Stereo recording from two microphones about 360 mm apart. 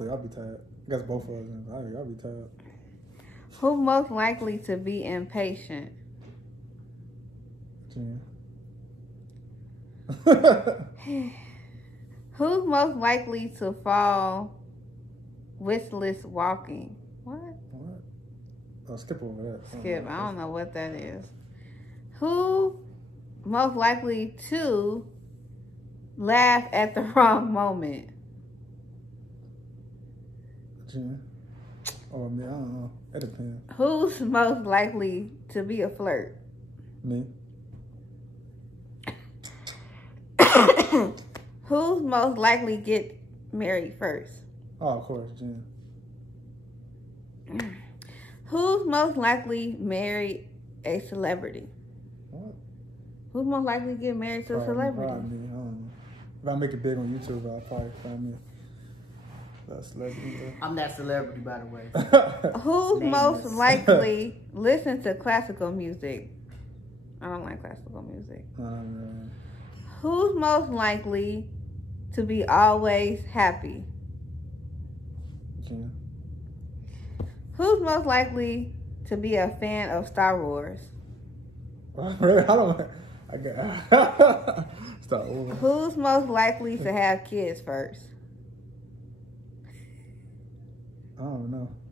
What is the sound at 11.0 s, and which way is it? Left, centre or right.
A woman's voice, centre.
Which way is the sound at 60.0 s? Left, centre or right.
Centre.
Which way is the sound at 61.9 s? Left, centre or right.
Centre.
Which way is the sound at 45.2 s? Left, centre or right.
Centre.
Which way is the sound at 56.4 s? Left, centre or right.
Centre.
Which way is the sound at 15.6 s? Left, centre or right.
Centre.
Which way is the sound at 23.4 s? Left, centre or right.
Centre.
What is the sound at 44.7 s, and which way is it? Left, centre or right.
A man's voice, centre.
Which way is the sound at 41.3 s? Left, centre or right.
Centre.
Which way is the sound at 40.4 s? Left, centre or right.
Centre.